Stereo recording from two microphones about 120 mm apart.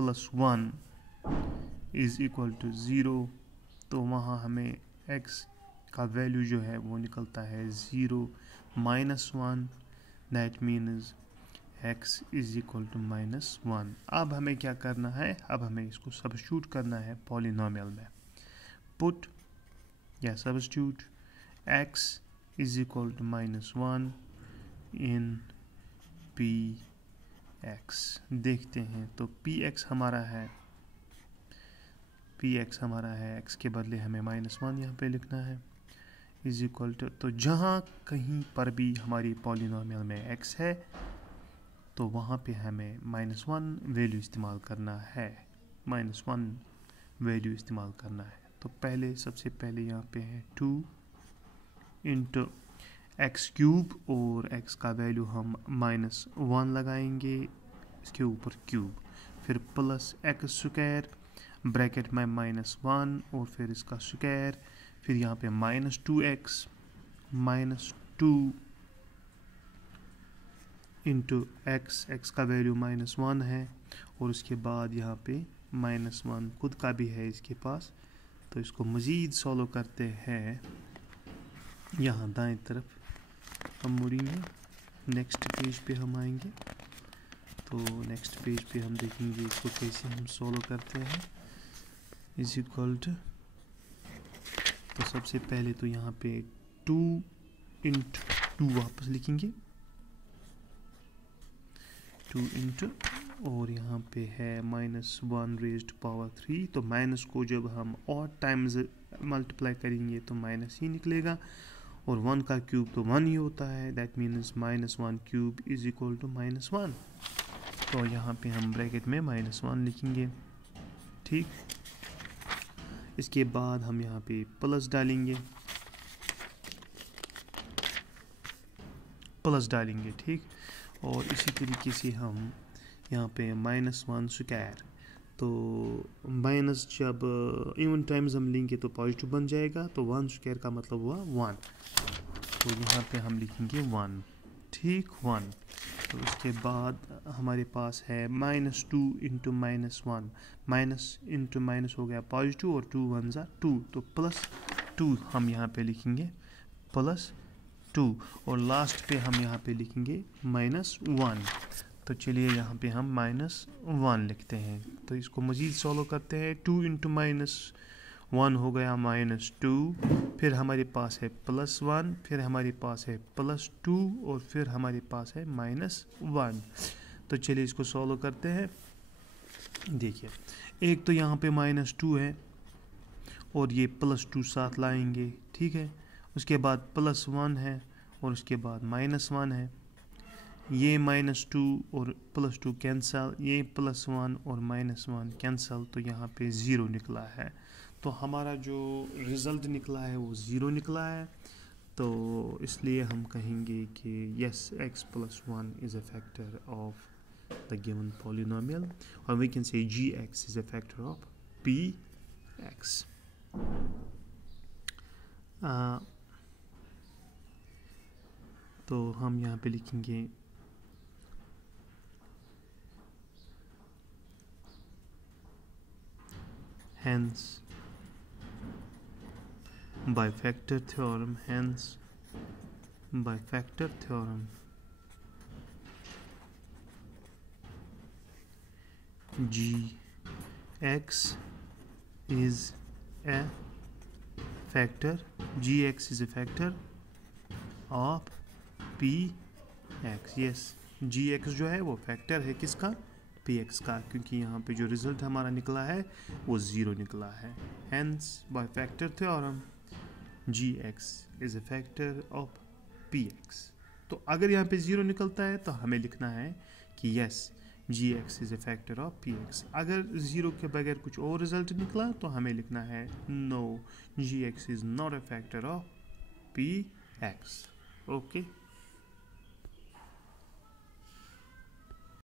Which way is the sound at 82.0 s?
15° right (ahead or behind).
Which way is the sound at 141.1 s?
20° right (ahead or behind).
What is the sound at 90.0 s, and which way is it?
Speech, 10° right (ahead or behind).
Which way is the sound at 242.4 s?
15° right (ahead or behind).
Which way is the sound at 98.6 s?
5° right (ahead or behind).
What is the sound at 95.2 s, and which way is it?
Speech, 30° right (ahead or behind).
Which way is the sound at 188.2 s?
15° right (ahead or behind).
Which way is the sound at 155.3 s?
20° right (ahead or behind).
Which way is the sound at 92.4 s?
10° right (ahead or behind).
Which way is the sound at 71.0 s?
15° right (ahead or behind).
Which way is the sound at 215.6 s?
20° right (ahead or behind).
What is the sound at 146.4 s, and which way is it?
Speech, 30° right (ahead or behind).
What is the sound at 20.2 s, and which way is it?
Speech, 20° right (ahead or behind).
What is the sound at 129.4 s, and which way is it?
Speech, 10° right (ahead or behind).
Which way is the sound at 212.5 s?
20° right (ahead or behind).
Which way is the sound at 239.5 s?
15° right (ahead or behind).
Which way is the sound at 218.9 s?
20° right (ahead or behind).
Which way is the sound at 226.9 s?
20° right (ahead or behind).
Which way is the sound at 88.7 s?
15° right (ahead or behind).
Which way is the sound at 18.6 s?
20° right (ahead or behind).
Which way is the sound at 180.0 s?
30° right (ahead or behind).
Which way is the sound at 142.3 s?
45° left (ahead or behind).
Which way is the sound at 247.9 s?
20° right (ahead or behind).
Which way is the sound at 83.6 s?
5° left (ahead or behind).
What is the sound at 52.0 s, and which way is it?
Speech, 20° right (ahead or behind).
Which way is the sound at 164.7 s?
10° right (ahead or behind).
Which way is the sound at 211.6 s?
15° right (ahead or behind).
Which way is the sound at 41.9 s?
15° right (ahead or behind).